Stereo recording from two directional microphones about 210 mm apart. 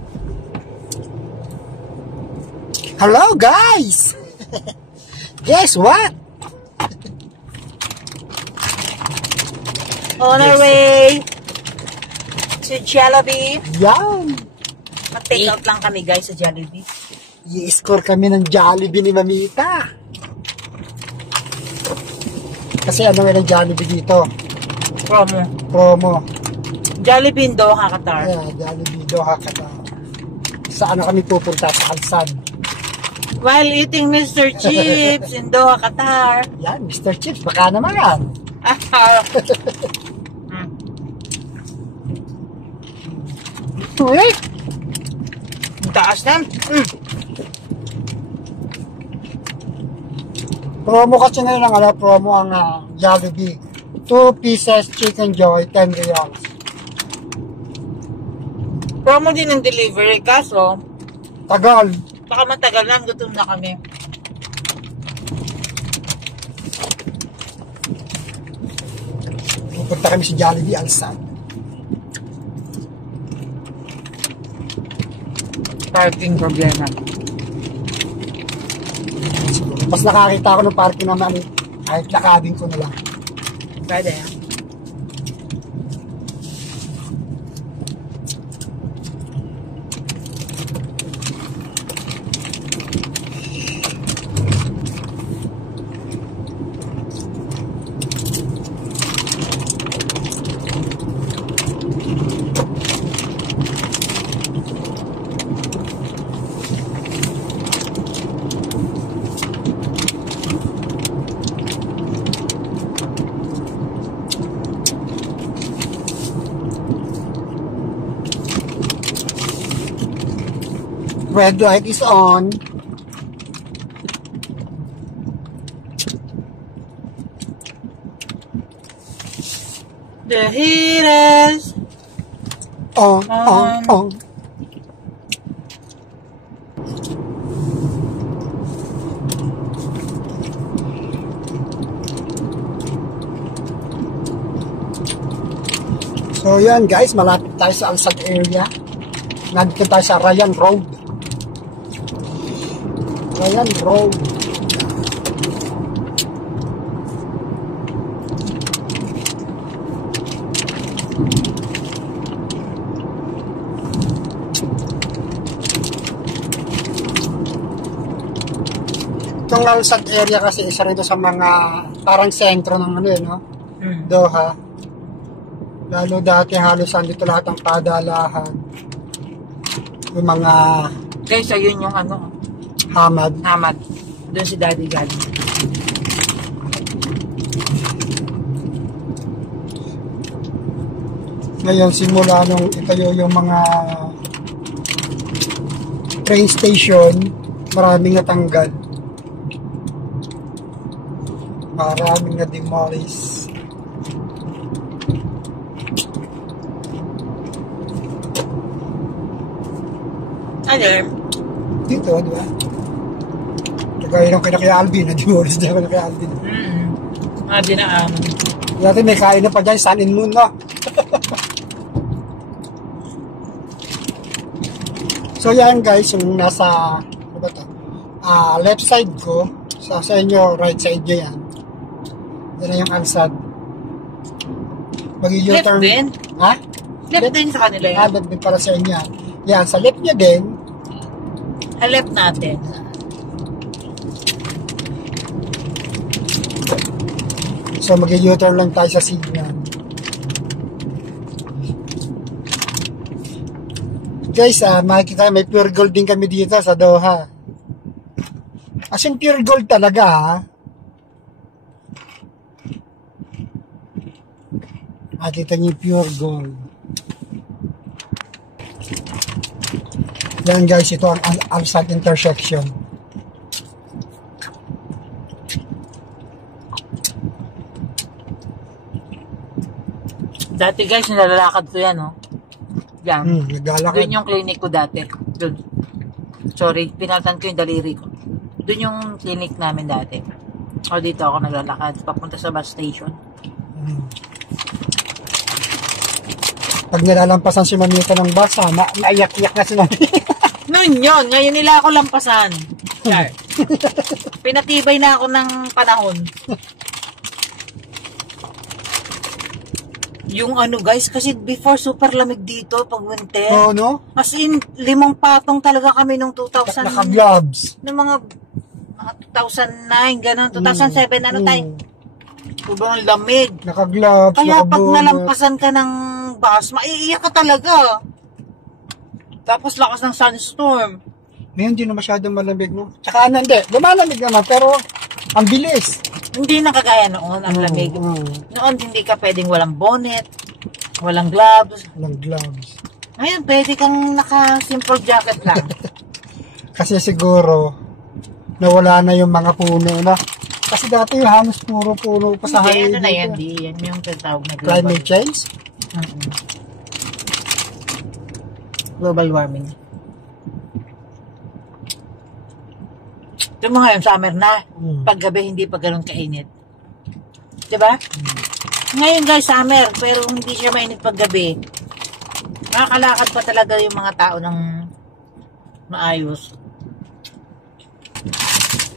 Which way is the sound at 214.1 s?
35° left (ahead or behind).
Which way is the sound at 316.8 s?
30° left (ahead or behind).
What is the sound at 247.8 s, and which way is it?
Speech, 30° left (ahead or behind).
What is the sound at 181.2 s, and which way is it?
Speech, 20° right (ahead or behind).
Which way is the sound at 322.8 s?
35° right (ahead or behind).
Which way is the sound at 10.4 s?
35° right (ahead or behind).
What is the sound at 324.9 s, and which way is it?
Speech, 35° right (ahead or behind).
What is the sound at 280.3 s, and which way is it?
Speech, 30° right (ahead or behind).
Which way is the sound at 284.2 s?
20° right (ahead or behind).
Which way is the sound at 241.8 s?
35° right (ahead or behind).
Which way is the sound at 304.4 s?
35° right (ahead or behind).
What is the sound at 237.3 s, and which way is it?
Speech, 30° right (ahead or behind).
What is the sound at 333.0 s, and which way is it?
Speech, 15° left (ahead or behind).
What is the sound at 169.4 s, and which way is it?
Speech, 20° left (ahead or behind).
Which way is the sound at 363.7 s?
25° right (ahead or behind).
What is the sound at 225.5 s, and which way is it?
Speech, 30° left (ahead or behind).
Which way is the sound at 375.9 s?
30° right (ahead or behind).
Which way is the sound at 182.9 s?
25° left (ahead or behind).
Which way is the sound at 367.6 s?
25° right (ahead or behind).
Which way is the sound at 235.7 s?
35° left (ahead or behind).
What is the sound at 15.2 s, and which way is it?
Speech, 35° right (ahead or behind).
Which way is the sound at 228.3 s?
30° left (ahead or behind).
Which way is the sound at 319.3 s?
35° right (ahead or behind).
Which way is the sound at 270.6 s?
30° left (ahead or behind).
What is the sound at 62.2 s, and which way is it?
Speech, 35° right (ahead or behind).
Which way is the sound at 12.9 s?
40° right (ahead or behind).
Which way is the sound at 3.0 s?
15° left (ahead or behind).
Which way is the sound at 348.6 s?
30° left (ahead or behind).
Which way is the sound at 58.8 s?
35° right (ahead or behind).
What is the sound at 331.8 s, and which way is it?
Speech, 30° left (ahead or behind).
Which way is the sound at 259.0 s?
30° left (ahead or behind).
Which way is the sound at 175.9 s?
25° left (ahead or behind).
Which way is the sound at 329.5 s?
25° right (ahead or behind).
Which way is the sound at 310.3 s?
30° right (ahead or behind).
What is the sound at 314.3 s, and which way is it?
Speech, 30° right (ahead or behind).